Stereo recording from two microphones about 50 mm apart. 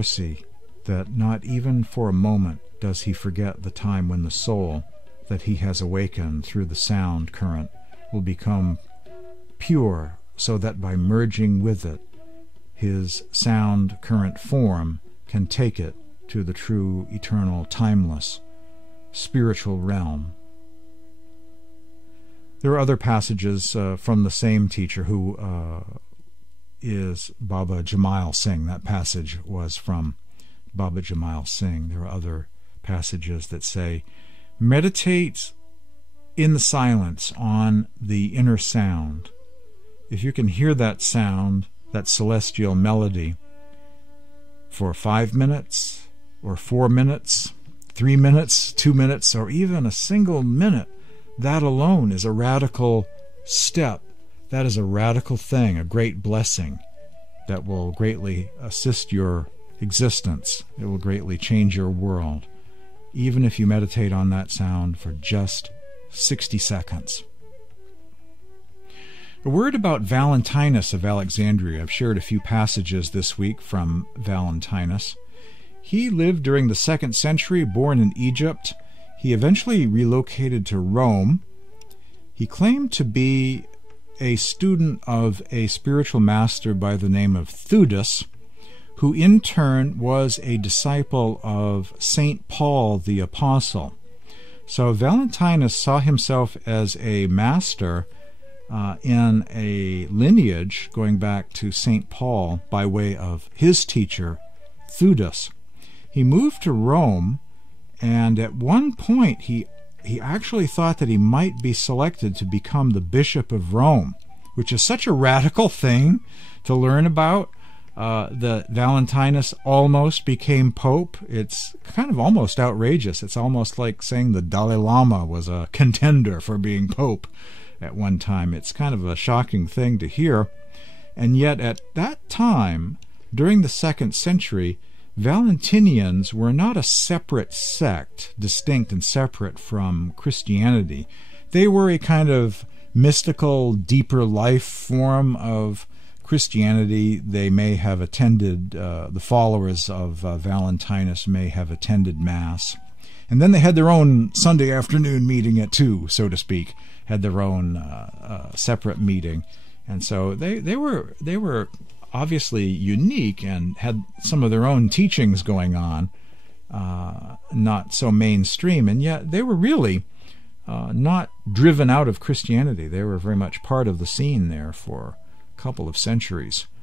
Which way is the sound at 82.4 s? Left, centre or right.
Right.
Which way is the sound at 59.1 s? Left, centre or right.
Right.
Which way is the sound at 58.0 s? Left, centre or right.
Right.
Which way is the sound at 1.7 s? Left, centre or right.
Right.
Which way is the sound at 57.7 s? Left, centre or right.
Right.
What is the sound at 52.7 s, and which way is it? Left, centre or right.
Speech, right.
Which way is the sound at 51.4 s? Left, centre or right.
Right.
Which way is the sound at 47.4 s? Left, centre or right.
Right.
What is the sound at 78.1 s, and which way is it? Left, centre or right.
Speech, right.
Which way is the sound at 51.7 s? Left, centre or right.
Right.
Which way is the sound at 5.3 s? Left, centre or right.
Right.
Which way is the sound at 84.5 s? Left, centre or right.
Right.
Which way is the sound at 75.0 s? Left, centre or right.
Right.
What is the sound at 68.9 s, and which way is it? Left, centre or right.
Music, right.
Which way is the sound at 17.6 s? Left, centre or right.
Right.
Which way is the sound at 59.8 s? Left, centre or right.
Right.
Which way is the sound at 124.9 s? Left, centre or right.
Right.